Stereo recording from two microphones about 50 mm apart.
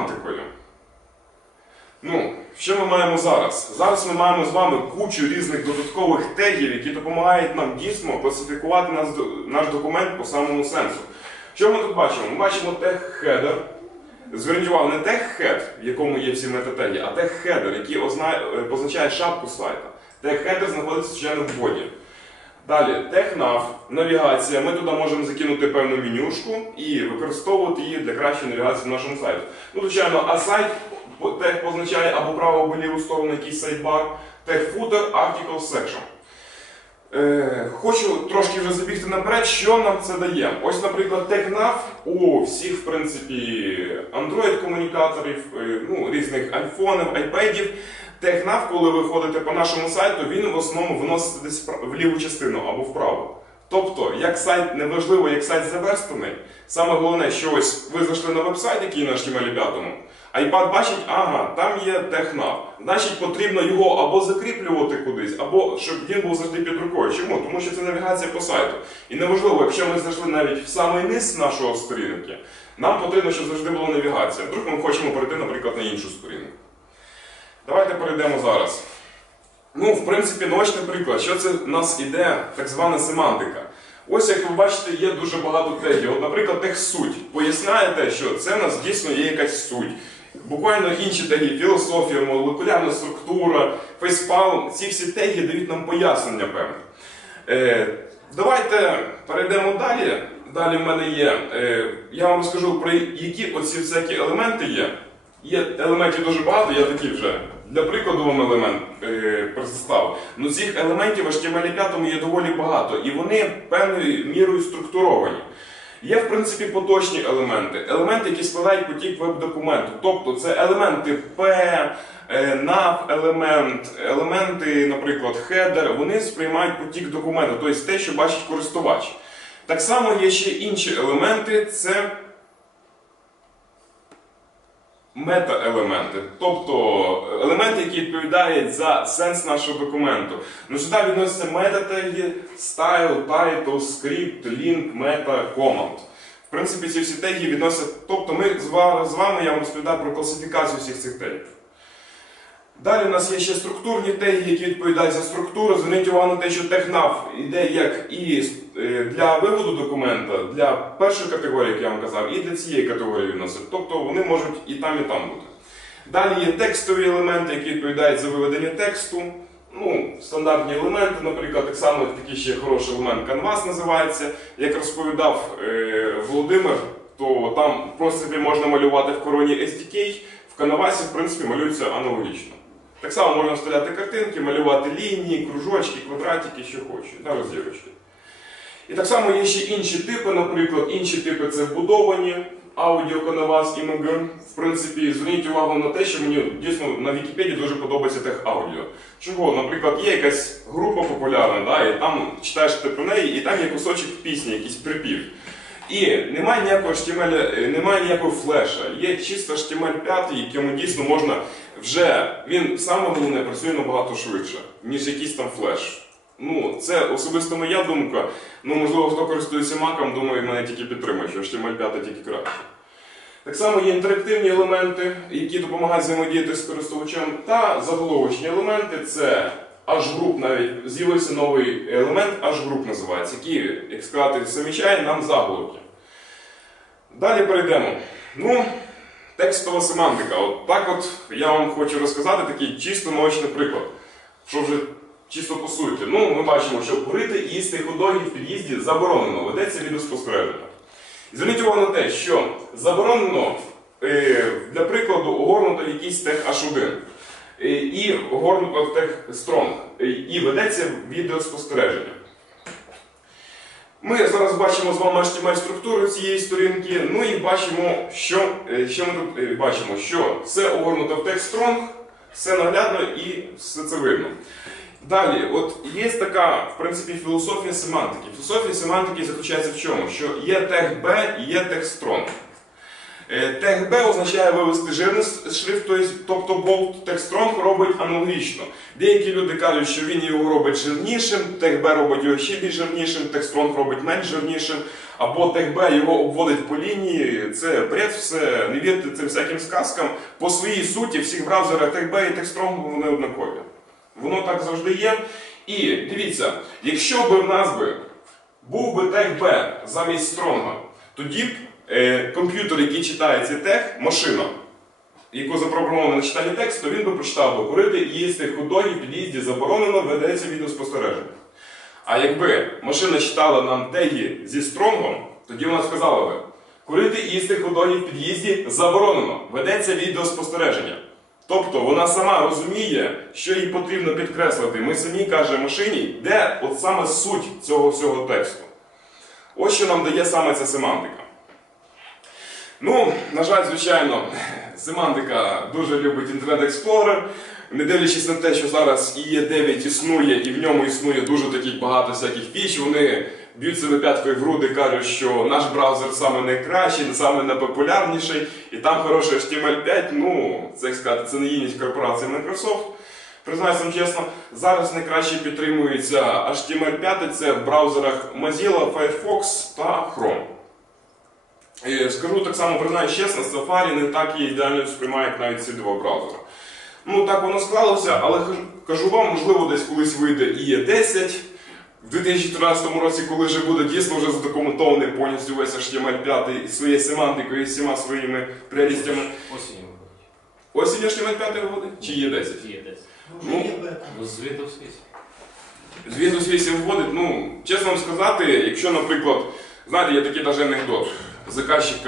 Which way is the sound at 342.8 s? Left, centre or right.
Centre.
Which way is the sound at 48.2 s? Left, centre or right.
Centre.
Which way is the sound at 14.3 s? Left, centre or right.
Centre.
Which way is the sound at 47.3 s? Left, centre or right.
Centre.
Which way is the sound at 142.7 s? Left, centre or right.
Centre.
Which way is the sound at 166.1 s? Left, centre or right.
Centre.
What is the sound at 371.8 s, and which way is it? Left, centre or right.
A man's voice, centre.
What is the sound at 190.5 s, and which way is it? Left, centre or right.
A man's voice, centre.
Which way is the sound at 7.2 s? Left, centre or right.
Centre.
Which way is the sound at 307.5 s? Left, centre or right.
Centre.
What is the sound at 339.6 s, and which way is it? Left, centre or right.
A man's voice, centre.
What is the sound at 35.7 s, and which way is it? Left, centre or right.
A man's voice, centre.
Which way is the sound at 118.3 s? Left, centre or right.
Centre.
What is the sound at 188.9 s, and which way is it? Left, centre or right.
Speech, centre.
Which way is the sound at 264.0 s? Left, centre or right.
Centre.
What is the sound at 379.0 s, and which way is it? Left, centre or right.
Speech, centre.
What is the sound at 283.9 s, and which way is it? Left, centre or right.
A man's voice, centre.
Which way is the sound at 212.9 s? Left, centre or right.
Centre.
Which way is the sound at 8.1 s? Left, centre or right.
Centre.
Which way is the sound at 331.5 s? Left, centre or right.
Centre.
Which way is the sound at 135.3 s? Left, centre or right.
Centre.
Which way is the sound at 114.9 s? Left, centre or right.
Centre.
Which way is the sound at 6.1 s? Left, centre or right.
Centre.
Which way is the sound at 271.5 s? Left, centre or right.
Centre.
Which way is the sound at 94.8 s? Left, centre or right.
Centre.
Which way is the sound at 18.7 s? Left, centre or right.
Right.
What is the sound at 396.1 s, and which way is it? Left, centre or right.
Speech, centre.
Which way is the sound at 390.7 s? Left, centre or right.
Centre.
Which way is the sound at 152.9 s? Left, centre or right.
Centre.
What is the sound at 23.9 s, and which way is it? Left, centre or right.
A man's voice, centre.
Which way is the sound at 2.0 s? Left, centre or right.
Centre.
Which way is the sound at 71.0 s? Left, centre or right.
Centre.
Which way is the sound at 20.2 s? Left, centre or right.
Centre.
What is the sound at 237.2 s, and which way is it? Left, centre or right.
Speech, centre.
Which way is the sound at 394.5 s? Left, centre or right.
Centre.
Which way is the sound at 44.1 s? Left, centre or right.
Centre.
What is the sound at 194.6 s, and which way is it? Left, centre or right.
A man's voice, centre.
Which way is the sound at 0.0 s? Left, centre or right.
Centre.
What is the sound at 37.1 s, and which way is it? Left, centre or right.
A man's voice, centre.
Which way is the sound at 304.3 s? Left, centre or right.
Centre.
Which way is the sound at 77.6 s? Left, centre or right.
Centre.